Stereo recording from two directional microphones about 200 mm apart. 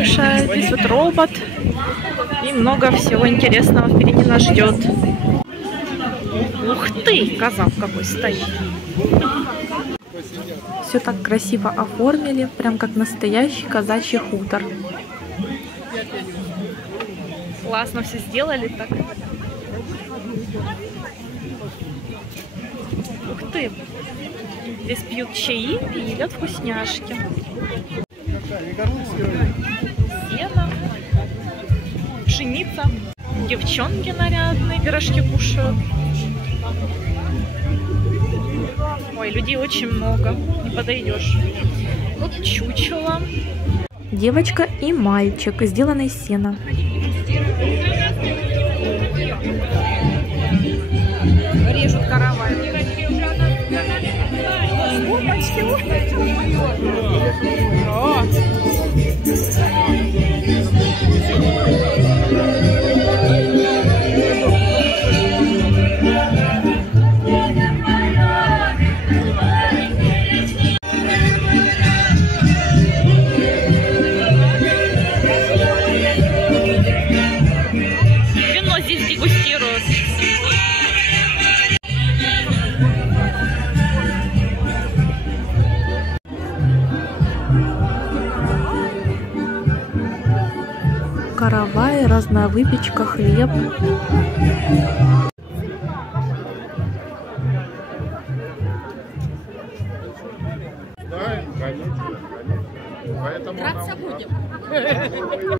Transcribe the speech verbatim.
Здесь вот робот и много всего интересного впереди нас ждет. Ух ты, казак какой стоит. Все так красиво оформили, прям как настоящий казачий хутор. Классно все сделали так. Ух ты, здесь пьют чаи и едят вкусняшки. Сено, пшеница, девчонки нарядные, пирожки кушают. Ой, людей очень много, не подойдешь. Вот чучело. Девочка и мальчик, сделанный из сена. Режут каравай. Вино здесь дегустируют. Каравай, разная выпечка, хлеб. Да, конечно, конечно. Поэтому нам...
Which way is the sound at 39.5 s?
Centre (ahead or behind).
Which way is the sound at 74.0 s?
35° left (ahead or behind).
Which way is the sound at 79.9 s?
55° left (ahead or behind).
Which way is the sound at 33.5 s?
5° left (ahead or behind).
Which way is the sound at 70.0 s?
35° left (ahead or behind).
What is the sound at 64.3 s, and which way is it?
Music, 50° left (ahead or behind).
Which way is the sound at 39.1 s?
Centre (ahead or behind).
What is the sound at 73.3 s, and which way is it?
Music, 45° left (ahead or behind).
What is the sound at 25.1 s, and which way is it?
Speech, centre (ahead or behind).